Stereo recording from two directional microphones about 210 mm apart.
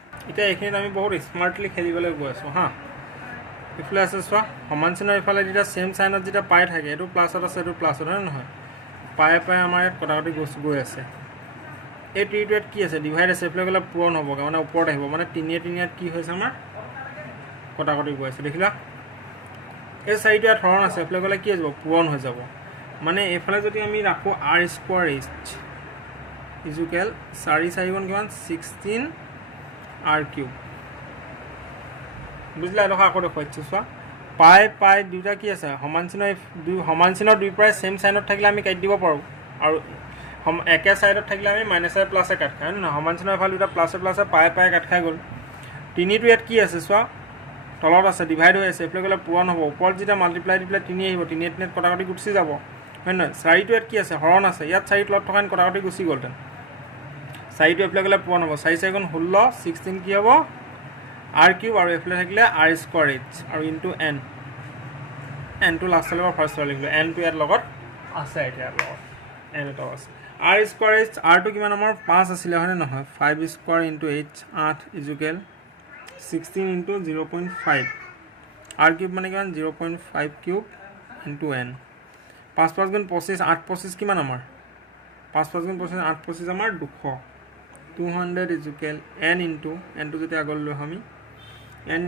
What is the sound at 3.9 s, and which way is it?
Speech, 45° right (ahead or behind).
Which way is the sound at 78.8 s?
50° right (ahead or behind).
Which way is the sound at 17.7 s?
40° right (ahead or behind).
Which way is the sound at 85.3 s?
50° right (ahead or behind).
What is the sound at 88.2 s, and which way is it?
A man's voice, 45° right (ahead or behind).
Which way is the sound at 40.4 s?
30° right (ahead or behind).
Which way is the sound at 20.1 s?
40° right (ahead or behind).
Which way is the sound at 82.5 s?
60° right (ahead or behind).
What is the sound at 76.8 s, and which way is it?
A man's voice, 50° right (ahead or behind).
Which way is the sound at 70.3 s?
40° right (ahead or behind).